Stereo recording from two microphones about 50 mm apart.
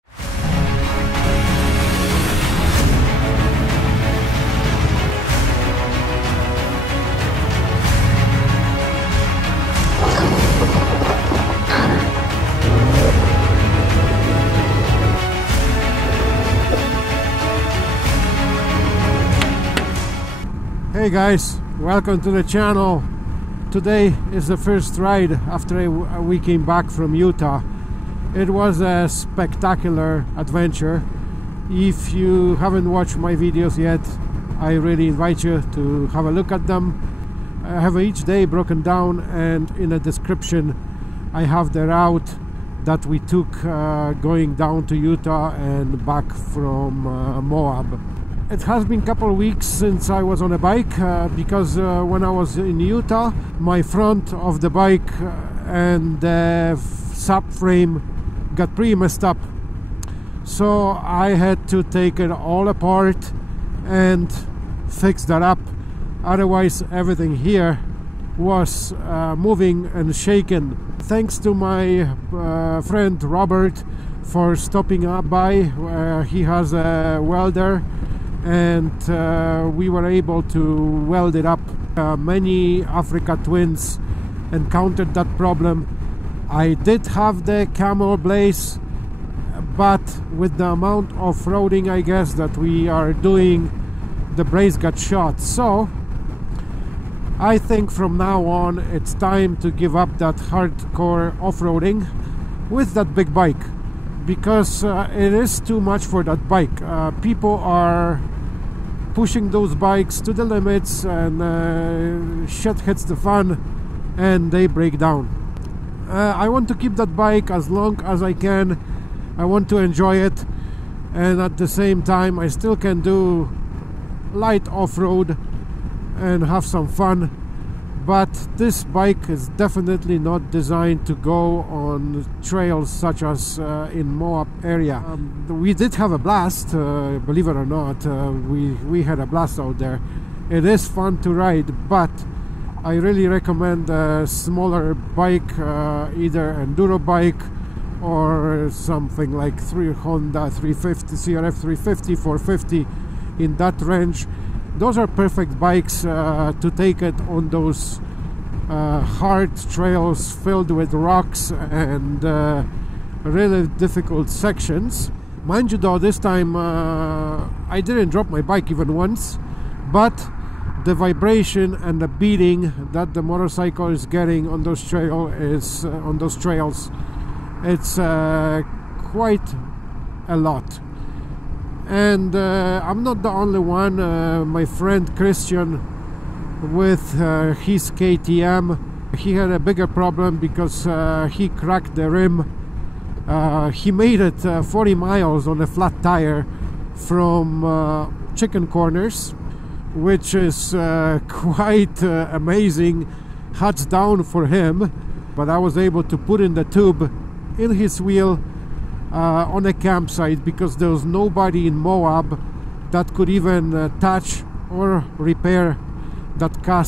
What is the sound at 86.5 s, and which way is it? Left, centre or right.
Speech, centre.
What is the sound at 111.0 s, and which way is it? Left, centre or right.
Mantra, centre.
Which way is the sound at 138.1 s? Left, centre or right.
Centre.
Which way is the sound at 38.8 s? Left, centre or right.
Centre.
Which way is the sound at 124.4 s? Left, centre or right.
Centre.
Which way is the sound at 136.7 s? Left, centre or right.
Centre.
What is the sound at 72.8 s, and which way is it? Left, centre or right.
Speech, centre.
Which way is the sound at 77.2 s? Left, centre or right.
Centre.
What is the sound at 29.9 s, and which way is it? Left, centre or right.
Speech, centre.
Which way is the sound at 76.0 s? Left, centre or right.
Centre.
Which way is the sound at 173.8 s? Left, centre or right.
Centre.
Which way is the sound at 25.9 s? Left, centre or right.
Right.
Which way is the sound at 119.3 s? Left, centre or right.
Centre.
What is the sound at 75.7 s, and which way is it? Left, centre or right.
Speech, right.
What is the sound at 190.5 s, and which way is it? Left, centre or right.
Speech, centre.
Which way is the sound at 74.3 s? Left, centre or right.
Centre.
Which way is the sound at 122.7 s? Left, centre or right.
Centre.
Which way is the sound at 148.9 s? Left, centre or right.
Centre.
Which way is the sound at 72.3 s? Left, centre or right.
Centre.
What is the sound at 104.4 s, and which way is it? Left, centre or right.
Speech, centre.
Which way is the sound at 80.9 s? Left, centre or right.
Centre.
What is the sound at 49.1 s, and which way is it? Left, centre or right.
Speech, centre.